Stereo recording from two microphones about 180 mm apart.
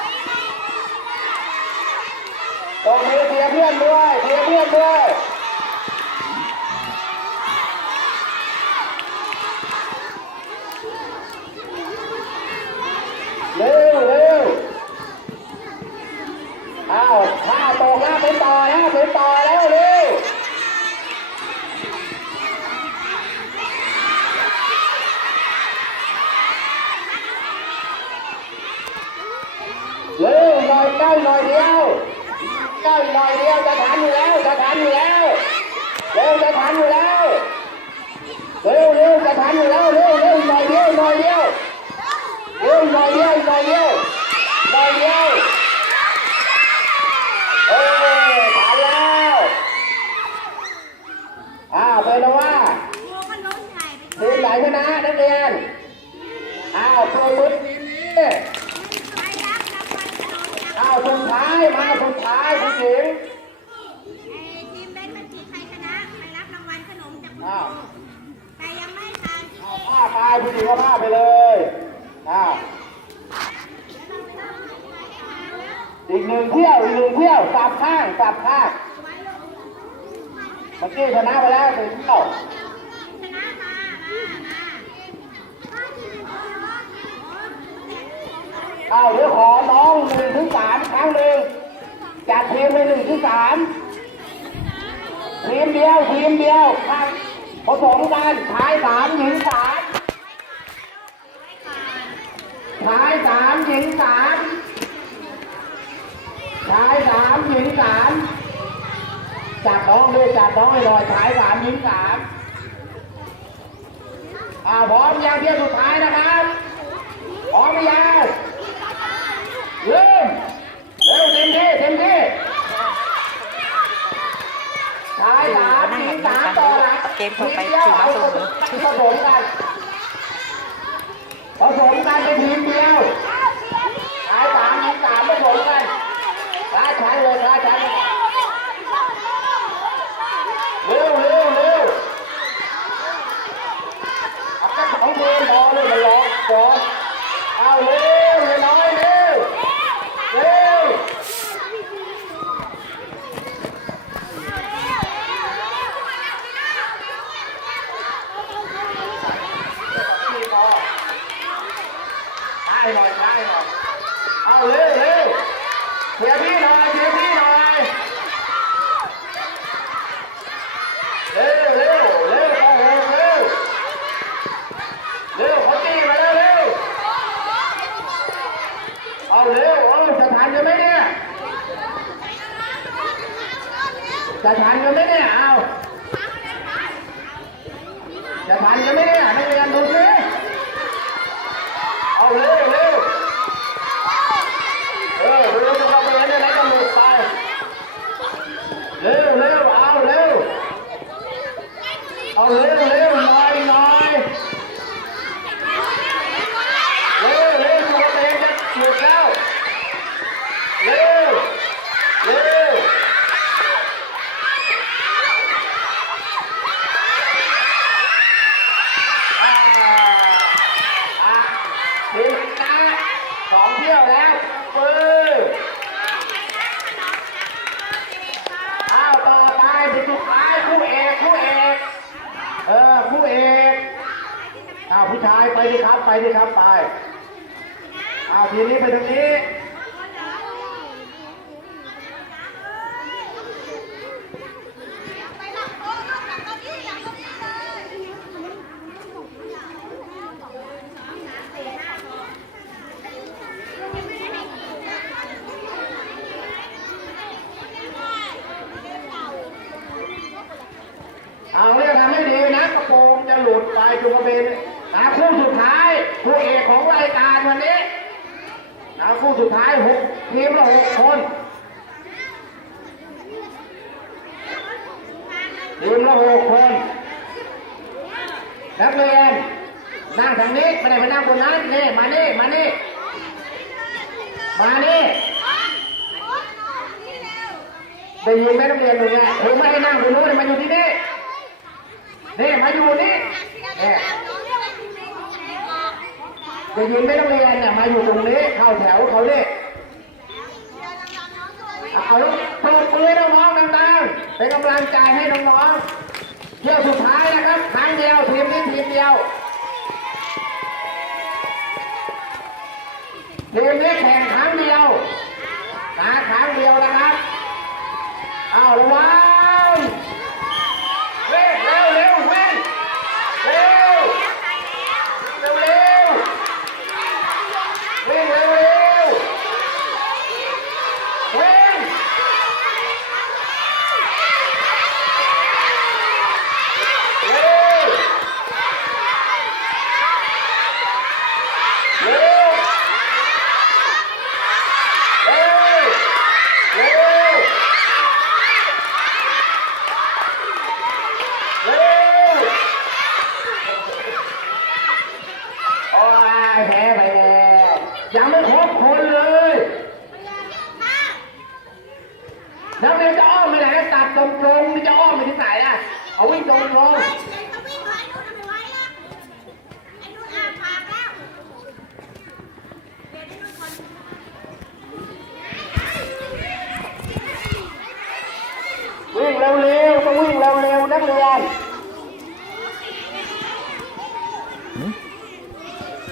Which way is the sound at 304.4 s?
60° left (ahead or behind).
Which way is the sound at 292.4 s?
60° left (ahead or behind).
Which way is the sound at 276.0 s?
65° left (ahead or behind).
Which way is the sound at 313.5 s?
60° left (ahead or behind).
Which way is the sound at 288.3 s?
60° left (ahead or behind).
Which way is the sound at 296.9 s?
60° left (ahead or behind).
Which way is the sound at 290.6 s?
60° left (ahead or behind).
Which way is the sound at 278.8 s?
60° left (ahead or behind).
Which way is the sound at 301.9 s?
60° left (ahead or behind).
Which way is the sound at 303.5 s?
60° left (ahead or behind).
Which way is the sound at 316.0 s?
60° left (ahead or behind).